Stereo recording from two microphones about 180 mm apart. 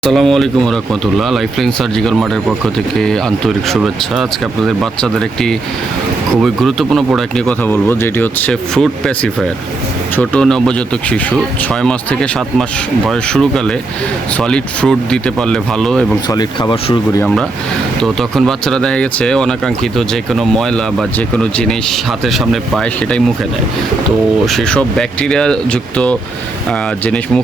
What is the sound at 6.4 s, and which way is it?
Speech, centre (ahead or behind).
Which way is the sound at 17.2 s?
5° left (ahead or behind).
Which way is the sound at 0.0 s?
Centre (ahead or behind).